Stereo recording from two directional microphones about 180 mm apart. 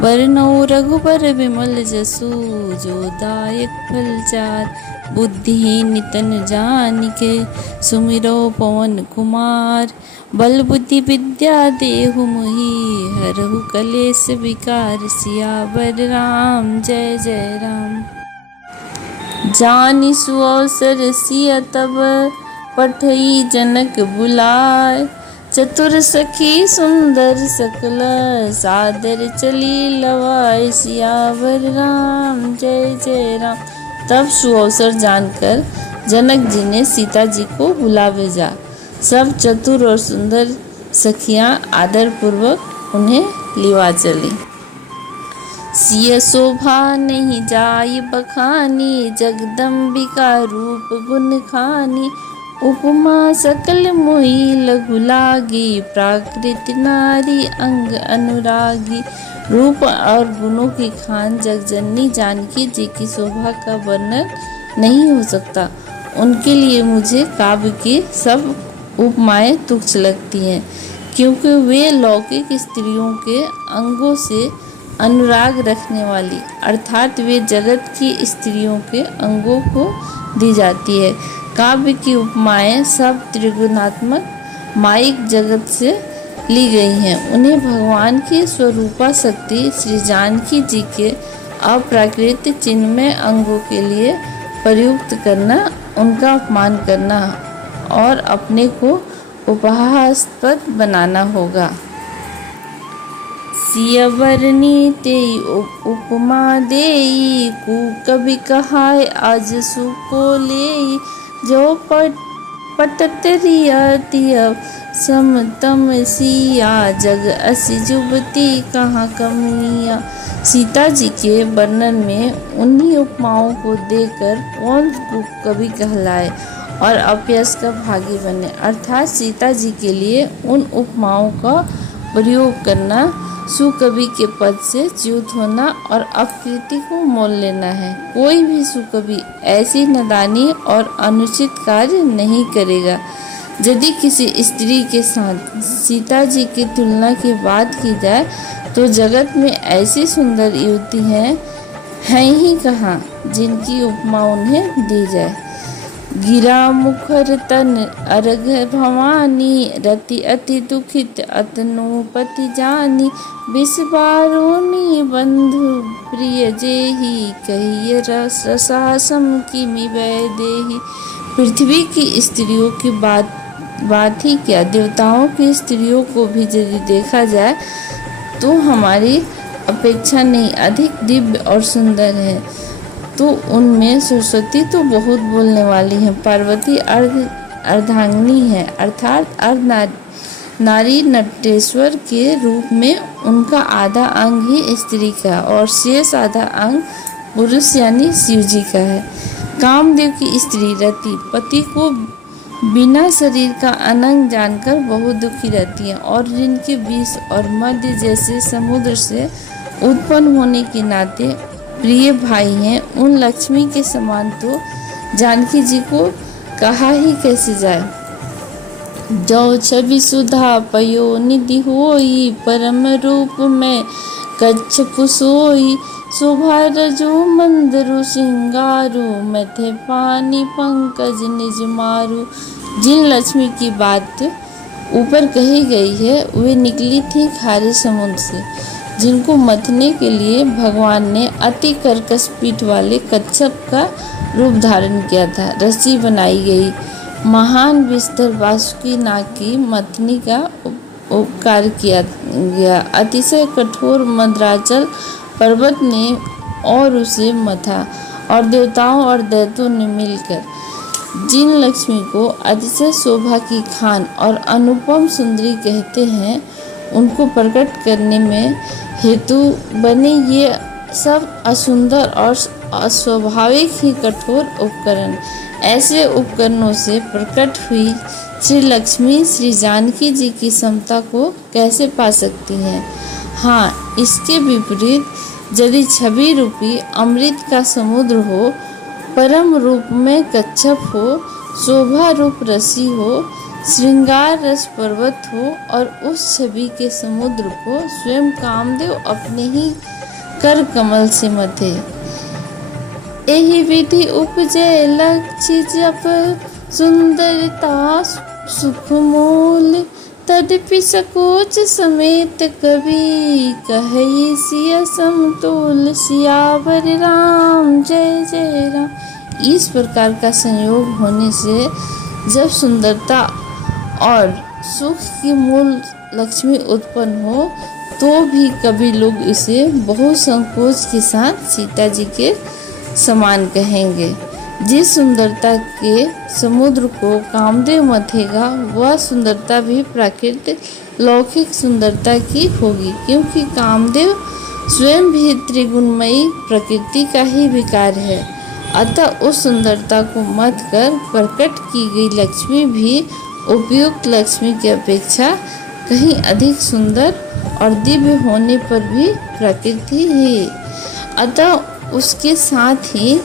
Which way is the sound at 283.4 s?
35° left (ahead or behind).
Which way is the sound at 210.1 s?
50° left (ahead or behind).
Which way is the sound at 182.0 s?
50° left (ahead or behind).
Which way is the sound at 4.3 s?
50° left (ahead or behind).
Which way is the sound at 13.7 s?
50° left (ahead or behind).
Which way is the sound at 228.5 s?
35° left (ahead or behind).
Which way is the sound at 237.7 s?
5° left (ahead or behind).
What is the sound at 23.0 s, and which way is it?
Speech, 30° left (ahead or behind).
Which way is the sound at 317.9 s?
45° left (ahead or behind).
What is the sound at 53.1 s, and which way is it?
Female singing, 40° left (ahead or behind).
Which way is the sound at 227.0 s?
35° left (ahead or behind).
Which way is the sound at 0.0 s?
55° left (ahead or behind).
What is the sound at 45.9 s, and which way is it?
Music, 40° left (ahead or behind).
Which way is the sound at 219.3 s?
35° left (ahead or behind).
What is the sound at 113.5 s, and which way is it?
A woman's voice, 40° left (ahead or behind).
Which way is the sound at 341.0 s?
45° left (ahead or behind).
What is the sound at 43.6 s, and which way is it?
Speech, 30° left (ahead or behind).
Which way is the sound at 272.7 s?
35° left (ahead or behind).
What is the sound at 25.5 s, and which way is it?
Music, 35° left (ahead or behind).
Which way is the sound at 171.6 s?
45° left (ahead or behind).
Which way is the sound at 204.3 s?
50° left (ahead or behind).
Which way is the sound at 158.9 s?
45° left (ahead or behind).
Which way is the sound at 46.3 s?
40° left (ahead or behind).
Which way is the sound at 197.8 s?
45° left (ahead or behind).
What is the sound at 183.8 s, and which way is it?
A woman's voice, 50° left (ahead or behind).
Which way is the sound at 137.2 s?
45° left (ahead or behind).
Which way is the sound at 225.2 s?
35° left (ahead or behind).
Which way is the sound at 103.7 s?
30° left (ahead or behind).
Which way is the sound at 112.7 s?
45° left (ahead or behind).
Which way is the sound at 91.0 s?
50° left (ahead or behind).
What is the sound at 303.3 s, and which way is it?
Speech, 40° left (ahead or behind).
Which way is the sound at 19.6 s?
30° left (ahead or behind).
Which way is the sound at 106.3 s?
40° left (ahead or behind).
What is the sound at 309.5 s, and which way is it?
Speech, 40° left (ahead or behind).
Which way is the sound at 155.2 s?
45° left (ahead or behind).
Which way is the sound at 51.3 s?
40° left (ahead or behind).